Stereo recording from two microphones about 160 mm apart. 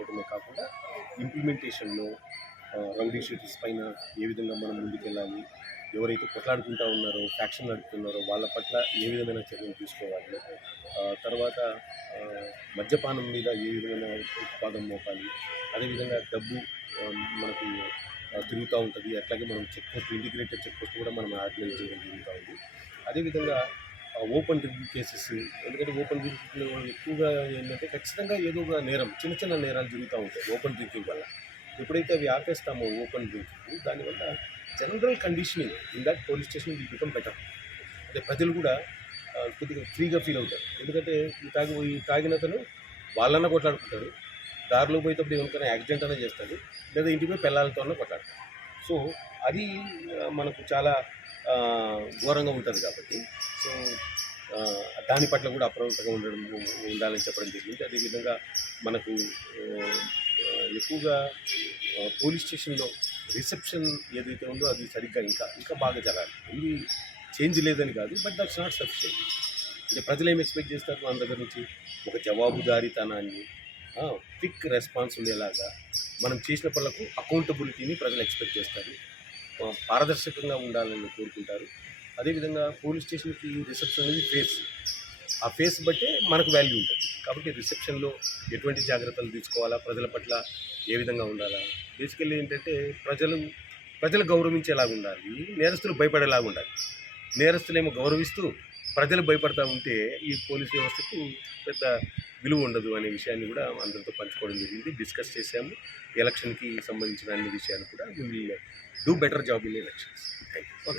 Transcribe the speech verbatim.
చేయడమే కాకుండా ఇంప్లిమెంటేషన్లో rowdy sheeters పైన ఏ విధంగా మనం ముందుకెళ్ళాలి, ఎవరైతే కొట్లాడుకుంటూ ఉన్నారో ఫ్యాక్షన్ నడుపుతున్నారో వాళ్ళ పట్ల ఏ విధమైన చర్యలు తీసుకోవాలి, తర్వాత మద్యపానం మీద ఏ విధమైన ఉత్పాదం మోపాలి, అదేవిధంగా డబ్బు మనకు తిరుగుతూ ఉంటుంది. అట్లాగే మనం check post integrated check post కూడా మనం ఆర్గనైజ్ చేయడం జరుగుతూ ఉంది. అదేవిధంగా ఓపెన్ డ్రింకింగ్ కేసెస్, ఎందుకంటే ఓపెన్ డ్రింకింగ్ ఎక్కువగా ఏంటంటే ఖచ్చితంగా ఏదో ఒక నేరం చిన్న చిన్న నేరాలు జరుగుతూ ఉంటాయి ఓపెన్ డ్రింకింగ్ వల్ల. ఎప్పుడైతే అవి ఆపేస్తామో ఓపెన్ డ్రింకింగ్, దానివల్ల general conditioning in that police station will become better. అంటే ప్రజలు కూడా కొద్దిగా ఫ్రీగా ఫీల్ అవుతారు. ఎందుకంటే ఈ తాగి ఈ తాగినతను వాళ్ళన్నా కొట్లాడుకుంటాడు, దారిలో పోయేటప్పుడు ఏమైనా యాక్సిడెంట్ అనే చేస్తుంది, లేదా ఇంటికి పోయి పిల్లలతోనే కొట్లాడతారు. సో అది మనకు చాలా ఘోరంగా ఉంటుంది. కాబట్టి సో దాని పట్ల కూడా అప్రమత్తంగా ఉండడం ఉండాలని చెప్పడం జరిగింది. అదేవిధంగా మనకు ఎక్కువగా పోలీస్ స్టేషన్లో రిసెప్షన్ ఏదైతే ఉందో అది సరిగ్గా ఇంకా ఇంకా బాగా జరగాలి. ఇది చేంజ్ లేదని కాదు, బట్ దట్స్ నాట్ సఫిషియెంట్. అంటే ప్రజలు ఏం ఎక్స్పెక్ట్ చేస్తారు మన దగ్గర నుంచి? ఒక జవాబుదారీతనాన్ని, క్విక్ రెస్పాన్స్ ఉండేలాగా మనం చేసిన పనులకు అకౌంటబిలిటీని ప్రజలు ఎక్స్పెక్ట్ చేస్తారు, పారదర్శకంగా ఉండాలని కోరుకుంటారు. అదేవిధంగా పోలీస్ స్టేషన్కి రిసెప్షన్ అనేది ఫేస్, ఆ ఫేస్ బట్టే మనకు వాల్యూ ఉంటుంది. కాబట్టి రిసెప్షన్లో ఎటువంటి జాగ్రత్తలు తీసుకోవాలా, ప్రజల పట్ల ఏ విధంగా ఉండాలా, బేసికల్లీ ఏంటంటే ప్రజలు ప్రజలు గౌరవించేలాగా ఉండాలి, నేరస్తులు భయపడేలాగా ఉండాలి. నేరస్తులేమో గౌరవిస్తూ ప్రజలు భయపడతా ఉంటే ఈ పోలీస్ వ్యవస్థకు పెద్ద విలువ ఉండదు అనే విషయాన్ని కూడా అందరితో పంచుకోవడం జరిగింది, డిస్కస్ చేశాము. ఎలక్షన్కి సంబంధించిన అన్ని విషయాలు కూడా we will do better job in elections. Thank you.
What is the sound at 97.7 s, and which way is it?
Speech, 15° right (ahead or behind).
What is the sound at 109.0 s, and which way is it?
Speech, 20° right (ahead or behind).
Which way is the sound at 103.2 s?
10° right (ahead or behind).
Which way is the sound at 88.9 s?
15° right (ahead or behind).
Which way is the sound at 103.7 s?
Centre (ahead or behind).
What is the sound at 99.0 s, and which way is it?
Speech, 15° right (ahead or behind).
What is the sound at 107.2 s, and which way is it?
Speech, 25° right (ahead or behind).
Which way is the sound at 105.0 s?
15° right (ahead or behind).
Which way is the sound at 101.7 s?
20° right (ahead or behind).